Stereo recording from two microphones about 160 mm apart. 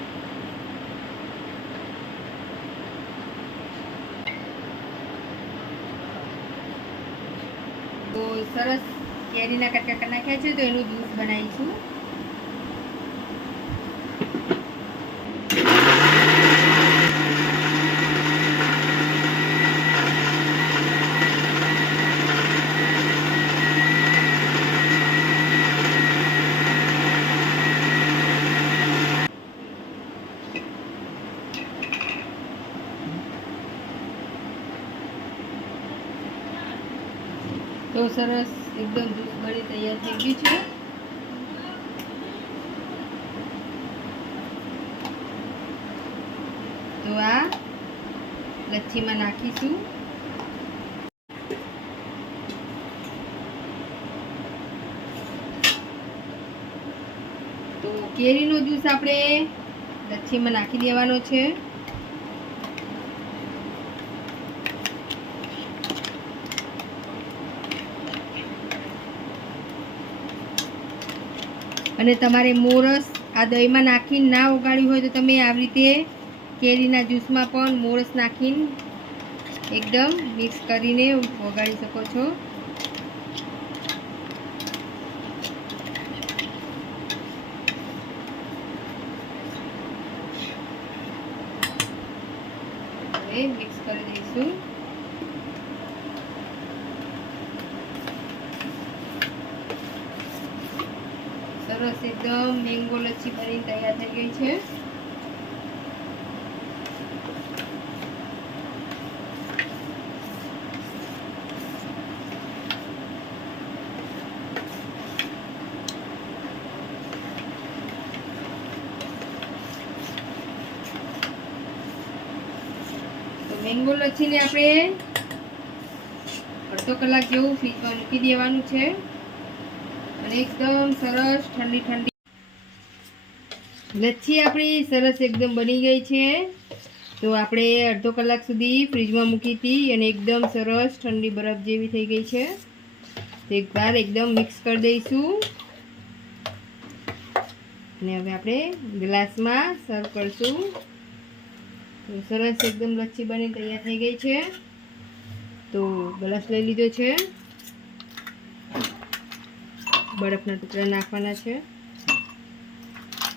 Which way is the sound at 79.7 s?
75° right (ahead or behind).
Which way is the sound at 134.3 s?
45° left (ahead or behind).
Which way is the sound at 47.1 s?
65° right (ahead or behind).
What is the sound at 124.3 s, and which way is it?
A woman's voice, 70° right (ahead or behind).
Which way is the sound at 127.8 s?
70° right (ahead or behind).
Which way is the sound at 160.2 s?
50° left (ahead or behind).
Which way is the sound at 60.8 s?
55° right (ahead or behind).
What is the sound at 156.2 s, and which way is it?
Speech, 40° left (ahead or behind).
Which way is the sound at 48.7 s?
70° right (ahead or behind).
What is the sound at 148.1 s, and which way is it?
Speech, 50° left (ahead or behind).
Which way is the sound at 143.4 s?
45° left (ahead or behind).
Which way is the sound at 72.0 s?
65° right (ahead or behind).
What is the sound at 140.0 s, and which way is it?
Speech, 45° left (ahead or behind).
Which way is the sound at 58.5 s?
60° right (ahead or behind).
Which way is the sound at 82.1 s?
65° right (ahead or behind).